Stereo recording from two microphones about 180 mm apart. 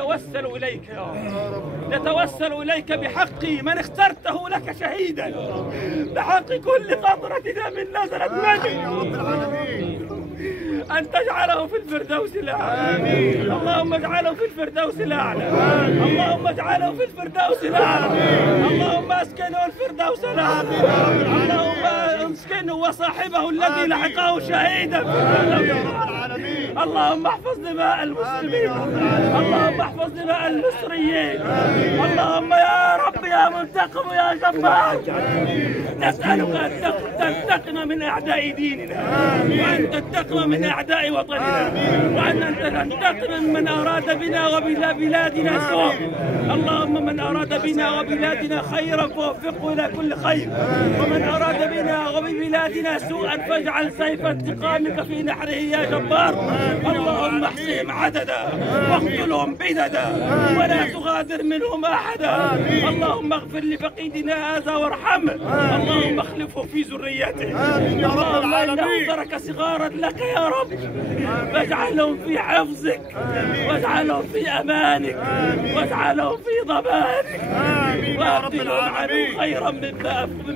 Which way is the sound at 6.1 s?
10° right (ahead or behind).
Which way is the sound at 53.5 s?
5° left (ahead or behind).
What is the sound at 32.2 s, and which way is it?
Speech, 15° left (ahead or behind).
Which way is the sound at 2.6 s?
5° right (ahead or behind).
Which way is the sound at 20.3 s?
15° right (ahead or behind).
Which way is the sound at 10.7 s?
10° right (ahead or behind).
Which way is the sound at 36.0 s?
5° right (ahead or behind).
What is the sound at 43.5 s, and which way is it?
A man's voice, 5° left (ahead or behind).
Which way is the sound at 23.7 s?
15° right (ahead or behind).